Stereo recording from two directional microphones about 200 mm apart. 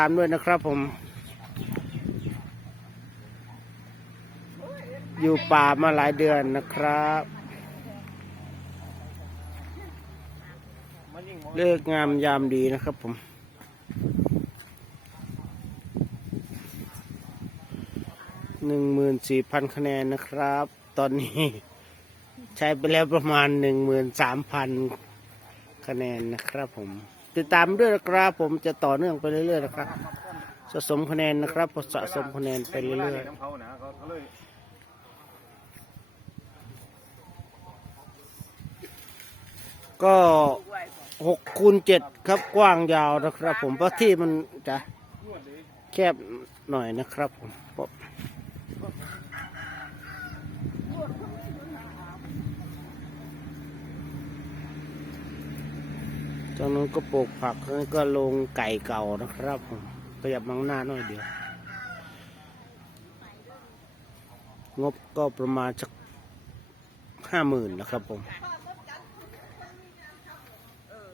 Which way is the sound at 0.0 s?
Centre (ahead or behind).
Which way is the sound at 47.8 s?
5° left (ahead or behind).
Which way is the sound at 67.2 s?
Centre (ahead or behind).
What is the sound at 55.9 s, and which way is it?
Vehicle, 60° left (ahead or behind).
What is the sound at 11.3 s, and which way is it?
Speech, centre (ahead or behind).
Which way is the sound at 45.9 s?
5° right (ahead or behind).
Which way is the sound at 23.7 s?
Centre (ahead or behind).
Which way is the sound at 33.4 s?
10° right (ahead or behind).